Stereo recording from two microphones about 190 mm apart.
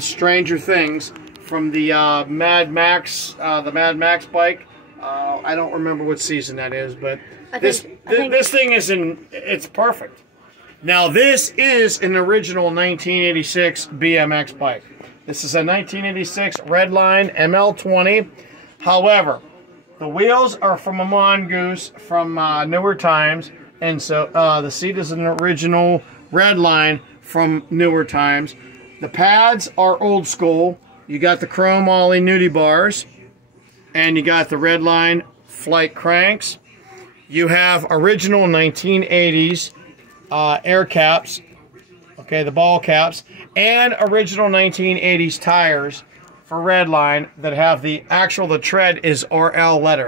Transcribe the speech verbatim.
Stranger Things from the uh, Mad Max, uh, the Mad Max bike. Uh, I don't remember what season that is, but I this think, th think this thing is in. It's perfect. Now this is an original nineteen eighty-six B M X bike. This is a nineteen eighty-six Redline M L twenty. However, the wheels are from a Mongoose from uh, newer times, and so uh, the seat is an original Redline from newer times. The pads are old school. You got the chrome Ollie nudie bars, and you got the Redline flight cranks. You have original nineteen eighties uh, air caps, okay, the ball caps, and original nineteen eighties tires for Redline that have the actual, the tread is R L letter.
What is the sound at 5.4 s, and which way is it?
Speech, 75° right (ahead or behind).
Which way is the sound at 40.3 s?
35° right (ahead or behind).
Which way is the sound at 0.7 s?
65° right (ahead or behind).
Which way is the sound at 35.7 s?
70° right (ahead or behind).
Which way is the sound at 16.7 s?
50° right (ahead or behind).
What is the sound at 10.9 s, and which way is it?
A man's voice, 60° right (ahead or behind).